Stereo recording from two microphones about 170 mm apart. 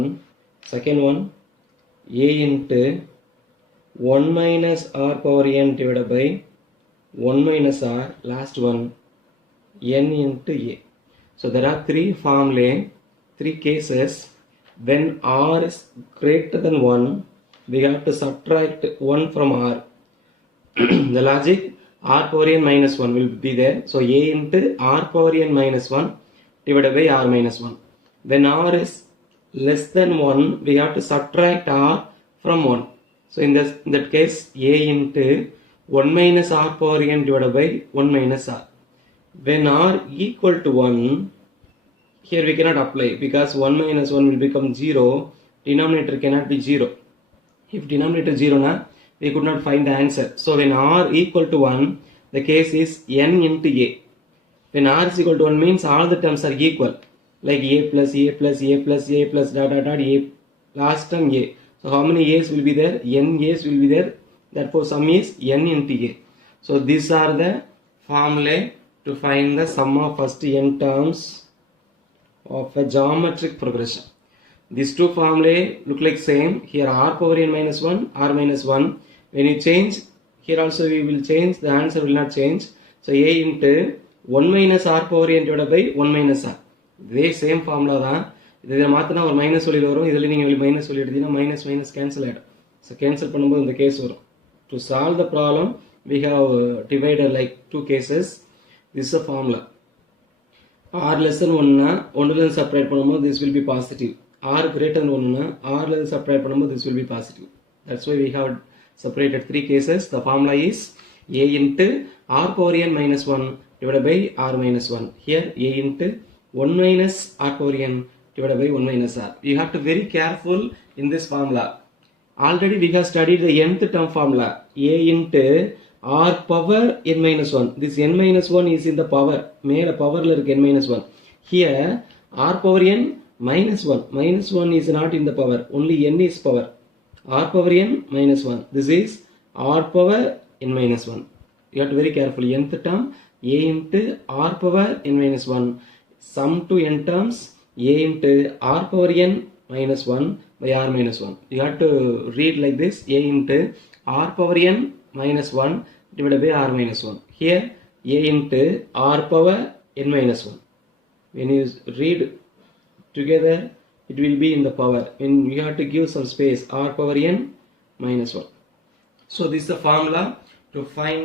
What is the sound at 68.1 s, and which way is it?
Speech, 70° right (ahead or behind).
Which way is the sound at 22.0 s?
50° right (ahead or behind).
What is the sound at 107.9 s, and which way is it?
Speech, 55° right (ahead or behind).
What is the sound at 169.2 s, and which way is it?
Speech, 65° right (ahead or behind).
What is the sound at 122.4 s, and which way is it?
Speech, 50° right (ahead or behind).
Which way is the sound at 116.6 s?
50° right (ahead or behind).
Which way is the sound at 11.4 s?
50° right (ahead or behind).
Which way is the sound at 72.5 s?
40° right (ahead or behind).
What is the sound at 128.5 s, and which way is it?
Speech, 40° right (ahead or behind).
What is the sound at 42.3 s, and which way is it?
Speech, 45° right (ahead or behind).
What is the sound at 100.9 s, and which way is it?
Speech, 55° right (ahead or behind).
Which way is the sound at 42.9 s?
45° right (ahead or behind).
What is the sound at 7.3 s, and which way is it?
Speech, 45° right (ahead or behind).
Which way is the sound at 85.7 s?
55° right (ahead or behind).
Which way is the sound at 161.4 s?
50° right (ahead or behind).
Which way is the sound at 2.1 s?
35° right (ahead or behind).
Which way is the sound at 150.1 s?
45° right (ahead or behind).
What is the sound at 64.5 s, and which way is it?
Speech, 45° right (ahead or behind).